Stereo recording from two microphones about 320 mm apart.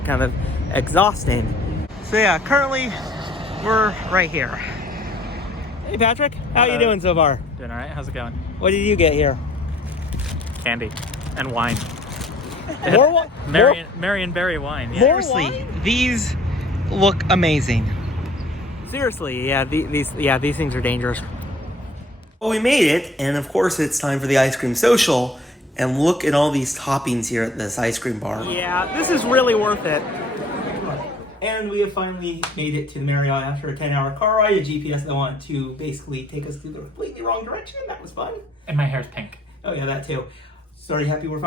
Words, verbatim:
kind of exhausting. So yeah, currently we're right here. Hey Patrick, how Hello. you doing so far? Doing all right. How's it going? What did you get here? Candy and wine. More Marion, Marion Berry wine. Yeah. Seriously, wine? These look amazing. Seriously, yeah, the, these yeah these things are dangerous. Well, we made it, and of course it's time for the ice cream social. And look at all these toppings here at this ice cream bar. Yeah, this is really worth it. And we have finally made it to the Marriott after a ten hour car ride. A G P S that wanted to basically take us to the completely wrong direction. That was fun. And my hair's pink. Oh yeah, that too. So are you happy we're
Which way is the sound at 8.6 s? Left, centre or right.
Left.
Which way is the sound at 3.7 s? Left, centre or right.
Centre.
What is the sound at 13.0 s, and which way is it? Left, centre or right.
Speech, centre.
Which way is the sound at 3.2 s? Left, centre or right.
Centre.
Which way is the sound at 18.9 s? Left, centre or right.
Centre.